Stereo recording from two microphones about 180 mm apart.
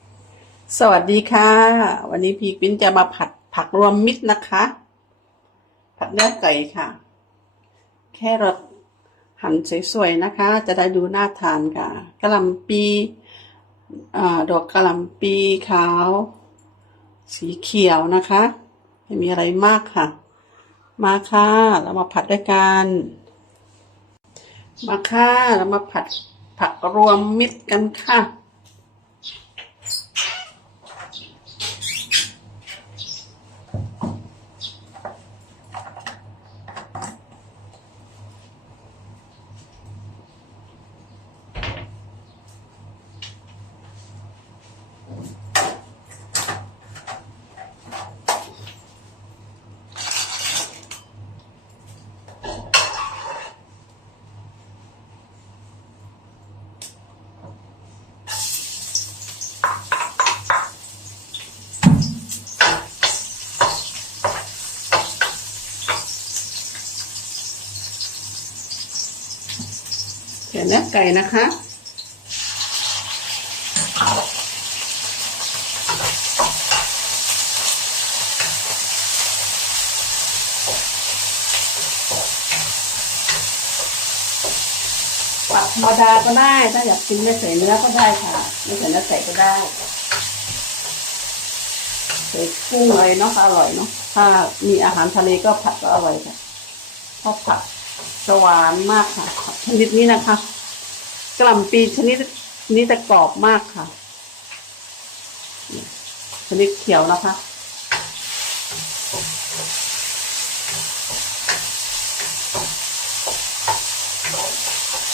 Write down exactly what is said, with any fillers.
สวัสดีค่ะวันนี้พี่ปิ้นจะมาผัดผักรวมมิตรนะคะผัดเนื้อไก่ค่ะแค่รสหั่นสวยๆนะคะจะได้ดูน่าทานค่ะกะหล่ำปีอ่าดอกกะหล่ำปีขาวสีเขียวนะคะไม่มีอะไรมากค่ะมาค่ะเรามาผัดด้วยกันมาค่ะเรามาผัดผักรวมมิตรกันค่ะเนื้อไก่นะคะผัดธรรมดาก็ได้ถ้าอยากกินไม่ใส่เนื้อก็ได้ค่ะไม่ใส่เนื้อไก่ก็ได้ใส่กุ้งเลยเนาะอร่อยเนาะถ้ามีอาหารทะเลก็ผัดก็อร่อยค่ะเพราะผัดจะหวานมากค่ะชนิดนี้นะคะกะหล่ำปีชนิดนี้จะกรอบมากค่ะชนิดเขียวนะคะ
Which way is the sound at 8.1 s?
20° left (ahead or behind).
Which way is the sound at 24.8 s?
25° left (ahead or behind).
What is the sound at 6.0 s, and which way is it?
Speech, 20° left (ahead or behind).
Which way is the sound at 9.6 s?
15° left (ahead or behind).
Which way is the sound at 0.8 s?
20° left (ahead or behind).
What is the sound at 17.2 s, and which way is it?
Speech, 25° left (ahead or behind).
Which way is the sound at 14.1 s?
25° left (ahead or behind).